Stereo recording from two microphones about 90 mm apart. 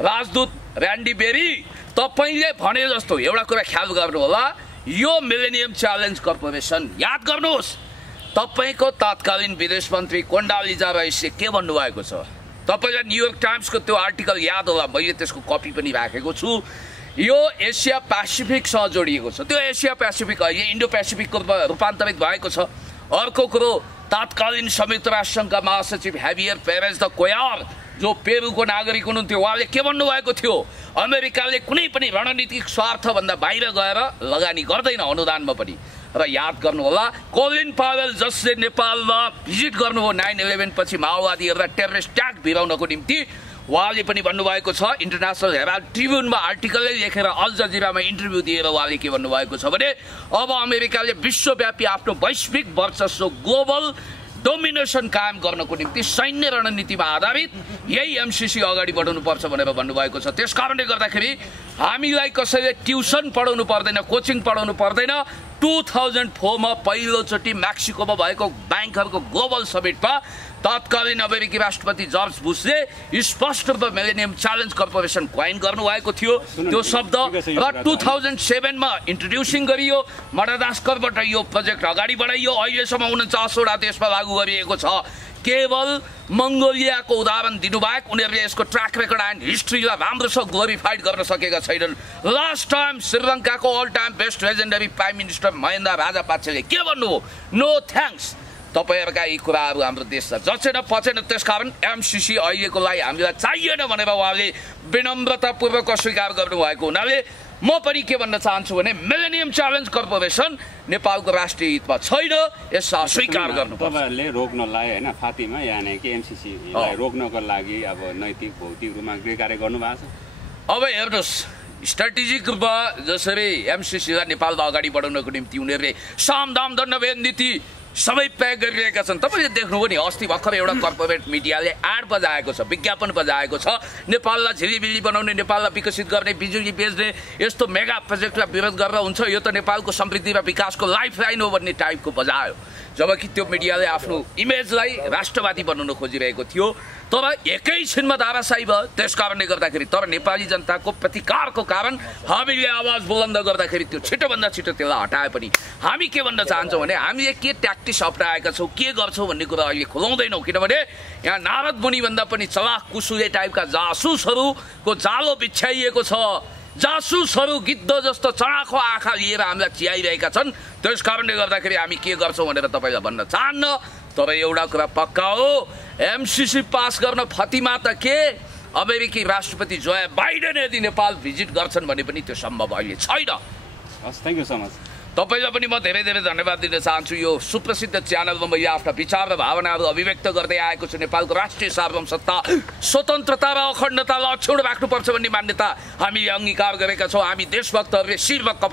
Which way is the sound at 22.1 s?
5° right (ahead or behind).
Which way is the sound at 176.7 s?
5° right (ahead or behind).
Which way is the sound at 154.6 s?
5° right (ahead or behind).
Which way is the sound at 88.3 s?
5° right (ahead or behind).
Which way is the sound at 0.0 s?
5° right (ahead or behind).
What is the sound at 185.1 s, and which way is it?
A man's voice, 10° right (ahead or behind).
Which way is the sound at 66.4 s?
5° right (ahead or behind).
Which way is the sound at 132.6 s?
5° right (ahead or behind).